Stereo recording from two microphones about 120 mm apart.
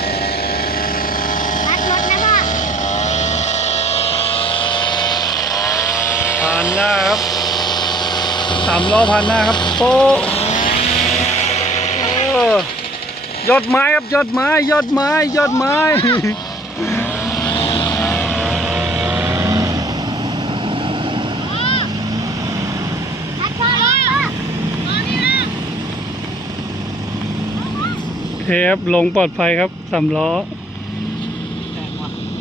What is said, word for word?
รัดรถนะพ่อผ่านหน้าครับสามล้อผ่านหน้าครับโป๊ะยอดไม้ครับยอดไม้ยอดไม้ยอดไม้เทปลงปลอดภัยครับสามล้อ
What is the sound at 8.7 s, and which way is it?
Speech, 10° left (ahead or behind).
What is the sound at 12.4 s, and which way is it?
Speech, 5° left (ahead or behind).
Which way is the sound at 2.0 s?
90° left.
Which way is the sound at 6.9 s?
Centre (ahead or behind).